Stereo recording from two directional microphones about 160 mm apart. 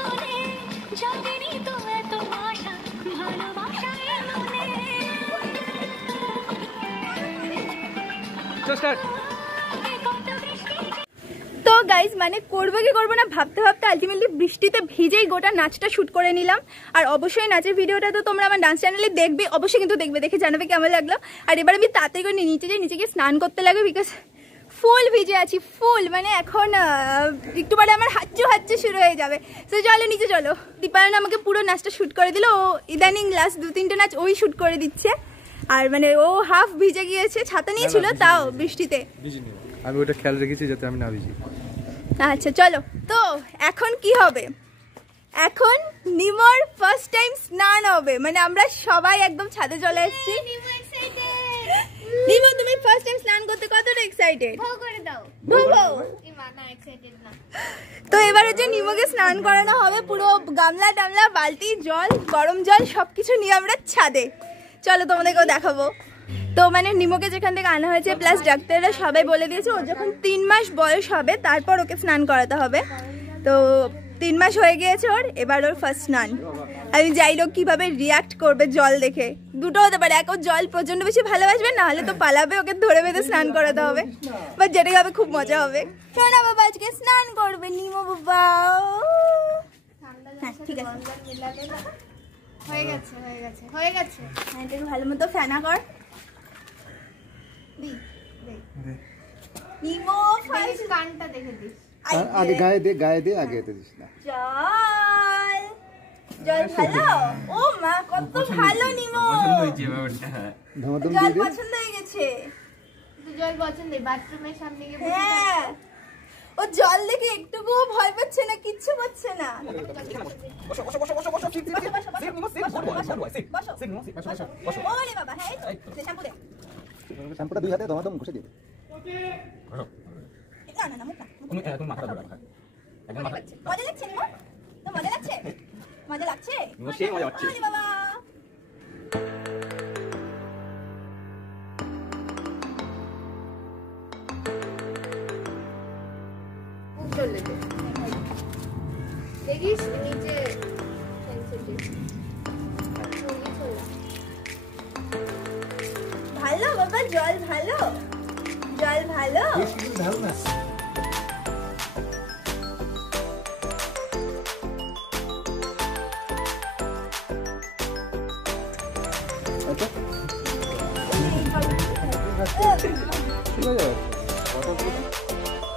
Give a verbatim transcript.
তো গাইজ মানে করবো কি করবো না ভাবতে ভাবতে আলটিমেটলি বৃষ্টিতে ভিজেই গোটা নাচটা শুট করে নিলাম। আর অবশ্যই নাচের ভিডিওটা তো তোমরা আমার ডান্স চ্যানেলে দেখবে, অবশ্যই কিন্তু দেখবে, দেখে জানাবে কেমন লাগলো। আর এবার আমি তাড়াতাড়ি করে নিচে যাই, নিচে গিয়ে স্নান করতে লাগবে, বিকজ ফুল ভিজে আছি ফুল, মানে এখন একটু পরে আমার হাঁচু হাঁচু শুরু হয়ে যাবে। তো চলো নিচে চলো। দীপায়ন আমাকে পুরো নাচটা শ্যুট করে দিল, ও ইদানিং লাস্ট দু তিনটে নাচ ওই শ্যুট করে দিচ্ছে। আর মানে ও হাফ ভিজে গিয়েছে, ছাতা নিয়েছিল তাও বৃষ্টিতে, আমি ওটা খেয়াল রেখেছি যাতে আমি না ভিজি। আচ্ছা চলো, তো এখন কি হবে, এখন নিমোর ফার্স্ট টাইম স্নান হবে, মানে আমরা সবাই একদম ছাদে চলে এসেছি। নিমো তুমি ফার্স্ট টাইম স্নান করতে কতটা এক্সাইটেড? ভো করে দাও। ভো ভো ইমা না এক্সাইটেড না। তো এবার হচ্ছে নিমোকে স্নান করানো হবে, পুরো গামলা টামলা বালতি জল গরম জল সবকিছু নিয়ে আমরা ছাদে। চলো তোমাদেরকেও দেখাবো। তো মানে নিমোকে যেখান থেকে আনা হয়েছে প্লাস ডাক্তাররা সবাই বলে দিয়েছে ও যখন তিন মাস বয়স হবে তারপর ওকে স্নান করাতে হবে। তো তিন মাস হয়ে গিয়েছে ওর, এবার ওর ফার্স্ট স্নান। আমি যাই লোক কিভাবে রিয়াক্ট করবে জল দেখে, দুটো হতে পারে, এক ও জল প্রচন্ড বেশি ভালোবাসবে, না হলে তো পালাবে, ওকে ধরে বেঁধে স্নান করাতে হবে, বাট যেটাই হবে খুব মজা হবে। শোনা বাবা আজকে স্নান করবে নিমো বাবা। হ্যাঁ ঠিক আছে, হয়ে গেছে হয়ে গেছে হয়ে গেছে। হ্যাঁ এটা ভালো মতো ফেনা কর। নিমো ফার্স্ট কানটা দেখে দিস, আগে গায়ে দে, গায়ে দে, আগে দে দিস না। চল জল ভালো, ও মা কত ভালো নিমো, পছন্দ হয়েছে ব্যাপারটা, জল পছন্দ হয়ে গেছে। তুই জল পছন্দ, বাথরুমের সামনে গিয়ে বসে হ্যাঁ ও জল দেখে একটুকু ভয় পাচ্ছে না, কিচ্ছু পাচ্ছে না। বসো বসো বসো বসো বসো সিট সিট সিট নিমো সিট বসো বসো বসো সিট নিমো সিট বসো বসো বসো। ওরে বাবা হ্যাঁ দে শ্যাম্পু দে, শ্যাম্পুটা দুই হাতে দমাদম ঘষে দিবে। ওকে না না না মুখ না, তুমি এখন মাথা ধরে রাখো, একদম মাথা। মজা লাগছে নিমো, তো মজা লাগছে, মজা লাগছে নিমো, সেই মজা হচ্ছে। ওরে বাবা চলে দে, দেখিস নিচে সেনসিটিভ ভালো বাবা, জল ভালো, জল ভালো, ভালো না। আচ্ছা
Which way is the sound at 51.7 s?
40° right (ahead or behind).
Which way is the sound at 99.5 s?
20° left (ahead or behind).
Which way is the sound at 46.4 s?
Centre (ahead or behind).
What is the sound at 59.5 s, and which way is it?
A woman's voice, 25° right (ahead or behind).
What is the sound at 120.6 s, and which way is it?
A woman's voice, 10° left (ahead or behind).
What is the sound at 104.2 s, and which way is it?
Child singing, 10° left (ahead or behind).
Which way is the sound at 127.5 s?
25° right (ahead or behind).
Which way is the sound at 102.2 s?
65° right (ahead or behind).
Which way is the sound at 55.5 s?
55° right (ahead or behind).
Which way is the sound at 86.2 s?
40° left (ahead or behind).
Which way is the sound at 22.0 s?
5° left (ahead or behind).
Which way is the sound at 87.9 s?
15° left (ahead or behind).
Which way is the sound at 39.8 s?
15° left (ahead or behind).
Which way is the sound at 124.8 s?
25° left (ahead or behind).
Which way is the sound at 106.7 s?
10° left (ahead or behind).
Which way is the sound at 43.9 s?
Centre (ahead or behind).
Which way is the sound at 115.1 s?
15° left (ahead or behind).